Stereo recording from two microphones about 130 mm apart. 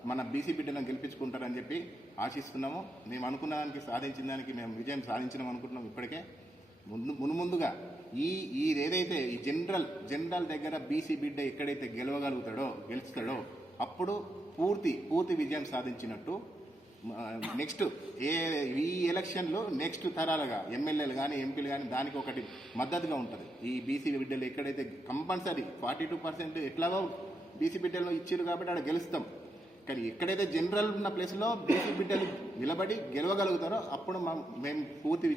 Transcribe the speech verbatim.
మన బీసీ బిడ్డలను గెలిపించుకుంటారని చెప్పి ఆశిస్తున్నాము. మేము అనుకున్న దానికి సాధించిన దానికి మేము విజయం సాధించినాం అనుకుంటున్నాం. ఇప్పటికే ముందు మునుముందుగా ఈ ఈ ఏదైతే ఈ జనరల్ జనరల్ దగ్గర బీసీ బిడ్డ ఎక్కడైతే గెలవగలుగుతాడో గెలుస్తాడో అప్పుడు పూర్తి పూర్తి విజయం సాధించినట్టు. నెక్స్ట్ ఏ ఈ ఎలక్షన్లో నెక్స్ట్ తరాలుగా ఎమ్మెల్యేలు కానీ ఎంపీలు కానీ దానికి ఒకటి మద్దతుగా ఉంటుంది. ఈ బీసీ బిడ్డలు ఎక్కడైతే కంపల్సరీ ఫార్టీ టూ పర్సెంట్ ఎట్లాగో బీసీ బిడ్డలు ఇచ్చారు కాబట్టి అక్కడ గెలుస్తాం. కానీ ఎక్కడైతే జనరల్ ఉన్న ప్లేస్లో బీసీ బిడ్డలు నిలబడి గెలవగలుగుతారో అప్పుడు మేము పూర్తి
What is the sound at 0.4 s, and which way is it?
A man's voice, 25° left (ahead or behind).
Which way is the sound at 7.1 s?
25° left (ahead or behind).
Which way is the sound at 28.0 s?
20° left (ahead or behind).